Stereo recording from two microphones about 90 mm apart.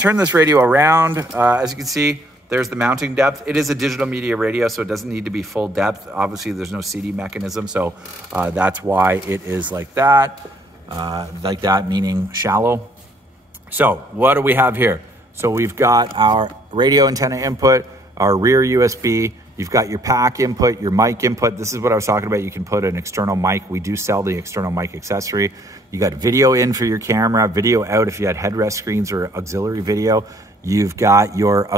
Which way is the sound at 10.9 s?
45° right (ahead or behind).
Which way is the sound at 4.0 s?
15° right (ahead or behind).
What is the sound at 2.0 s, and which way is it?
A man's voice, 30° right (ahead or behind).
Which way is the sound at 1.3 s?
15° right (ahead or behind).